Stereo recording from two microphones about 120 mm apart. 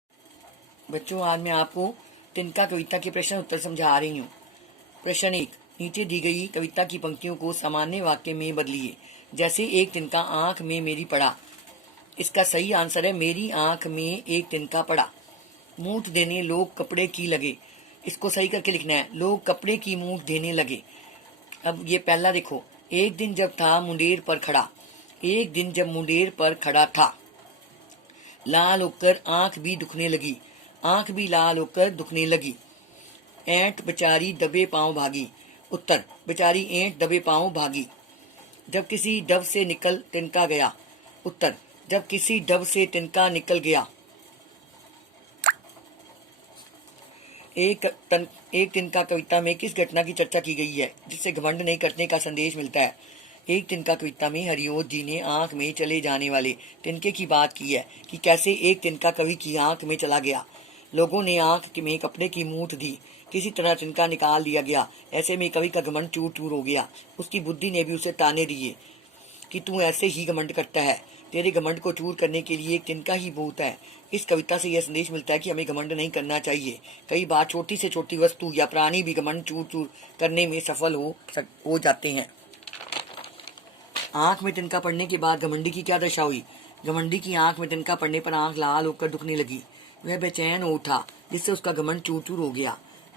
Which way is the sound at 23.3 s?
80° left.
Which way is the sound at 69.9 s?
70° left (ahead or behind).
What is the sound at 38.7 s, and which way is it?
Speech, 75° left (ahead or behind).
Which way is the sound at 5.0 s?
75° left (ahead or behind).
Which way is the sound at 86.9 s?
40° left (ahead or behind).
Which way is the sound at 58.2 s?
75° left (ahead or behind).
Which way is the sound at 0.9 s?
75° left (ahead or behind).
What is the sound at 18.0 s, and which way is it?
Speech, 90° left.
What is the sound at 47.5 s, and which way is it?
Speech, 65° left (ahead or behind).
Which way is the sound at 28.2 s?
85° left.